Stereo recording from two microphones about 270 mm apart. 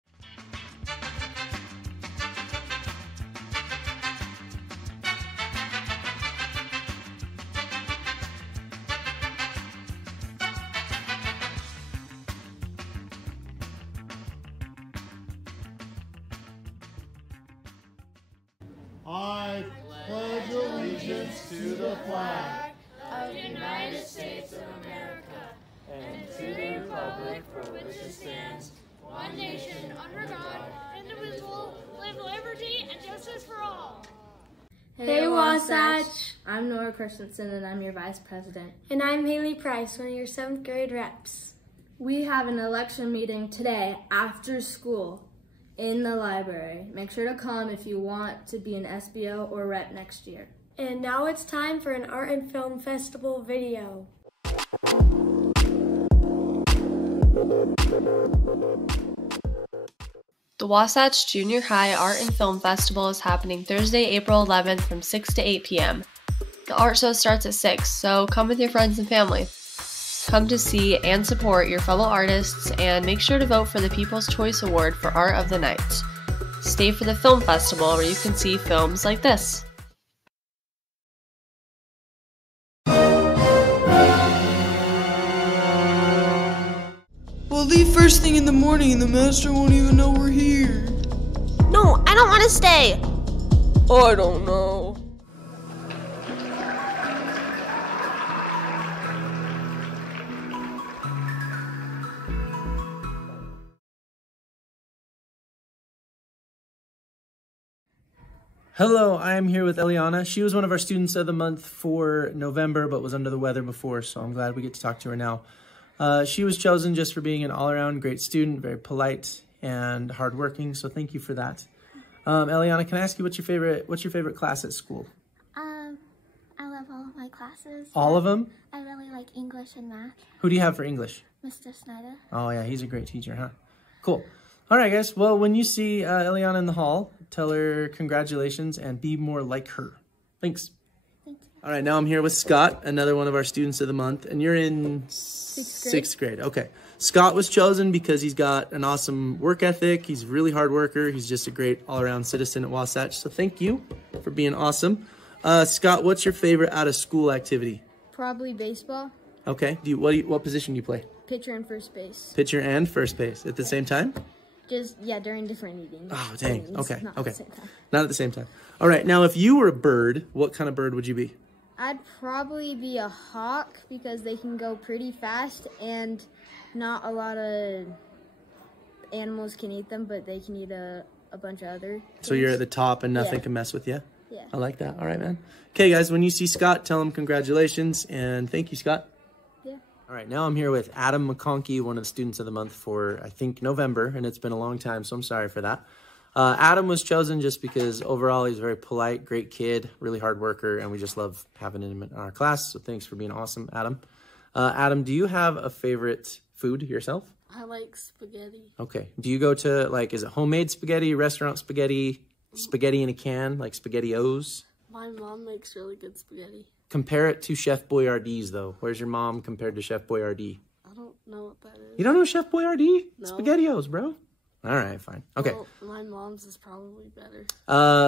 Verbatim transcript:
I pledge allegiance to the flag of the United States of America and to the republic for which it stands, one nation under God, indivisible, with liberty and justice for all. Hey Wasatch! I'm Nora Christensen and I'm your Vice President. And I'm Haley Price, one of your seventh grade reps. We have an election meeting today after school in the library. Make sure to come if you want to be an S B O or rep next year. And now it's time for an Art and Film Festival video. The Wasatch Junior High Art and Film Festival is happening Thursday, April eleventh from six to eight p m The art show starts at six, so come with your friends and family. Come to see and support your fellow artists and make sure to vote for the People's Choice Award for Art of the Night. Stay for the film festival where you can see films like this. We'll leave first thing in the morning and the master won't even know we're here. No, I don't want to stay. I don't know. Hello, I am here with Eliana. She was one of our students of the month for November, but was under the weather before, so I'm glad we get to talk to her now. Uh, she was chosen just for being an all-around great student, very polite and hardworking, so thank you for that. Um, Eliana, can I ask you what's your favorite what's your favorite class at school? Um, I love all of my classes. All of them? I really like English and math. Who do you have for English? Mister Snyder. Oh yeah, he's a great teacher, huh? Cool. All right, guys. Well, when you see uh, Eliana in the hall, tell her congratulations and be more like her. Thanks. Thank you. All right, now I'm here with Scott, another one of our students of the month, and you're in sixth grade. Sixth grade. Okay. Scott was chosen because he's got an awesome work ethic. He's a really hard worker. He's just a great all-around citizen at Wasatch. So thank you for being awesome. Uh, Scott, what's your favorite out-of-school activity? Probably baseball. Okay. Do you what? Do you, what position do you play? Pitcher and first base. Pitcher and first base at the same time? Just, yeah, during different meetings. Oh, dang. Okay, not okay. At the same time. Not at the same time. All right, now if you were a bird, what kind of bird would you be? I'd probably be a hawk because they can go pretty fast and not a lot of animals can eat them, but they can eat a, a bunch of other things. So you're at the top and nothing yeah. can mess with you? Yeah. I like that. All right, man. Okay, guys, when you see Scott, tell him congratulations, and thank you, Scott. All right, now I'm here with Adam McConkey, one of the students of the month for, I think, November, and it's been a long time, so I'm sorry for that. Uh, Adam was chosen just because overall he's a very polite, great kid, really hard worker, and we just love having him in our class, so thanks for being awesome, Adam. Uh, Adam, do you have a favorite food yourself? I like spaghetti. Okay. Do you go to, like, is it homemade spaghetti, restaurant spaghetti, spaghetti in a can, like SpaghettiOs? My mom makes really good spaghetti. Compare it to Chef Boyardee's, though. Where's your mom compared to Chef Boyardee? I don't know what that is. You don't know Chef Boyardee? No. SpaghettiOs, bro. All right, fine. Okay. Well, my mom's is probably better. Uh.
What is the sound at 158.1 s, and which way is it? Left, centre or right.
Speech, centre.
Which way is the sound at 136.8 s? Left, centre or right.
Centre.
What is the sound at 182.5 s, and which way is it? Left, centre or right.
Speech, centre.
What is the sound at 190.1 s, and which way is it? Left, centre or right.
Speech, centre.